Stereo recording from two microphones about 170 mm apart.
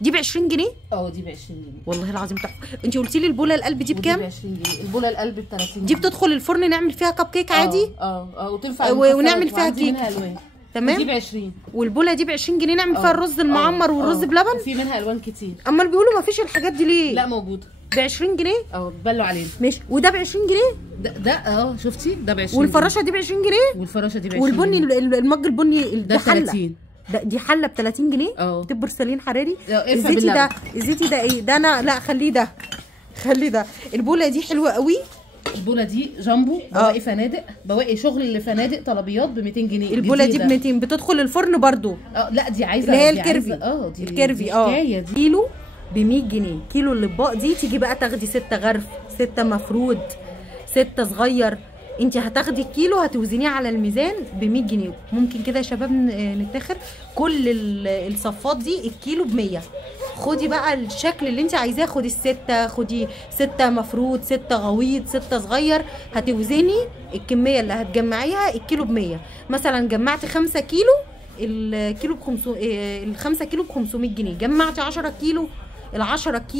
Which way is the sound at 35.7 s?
70° left (ahead or behind).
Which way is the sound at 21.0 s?
65° left (ahead or behind).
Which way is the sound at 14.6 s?
40° left (ahead or behind).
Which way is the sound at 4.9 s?
20° left (ahead or behind).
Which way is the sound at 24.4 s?
20° left (ahead or behind).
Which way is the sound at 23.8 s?
75° left (ahead or behind).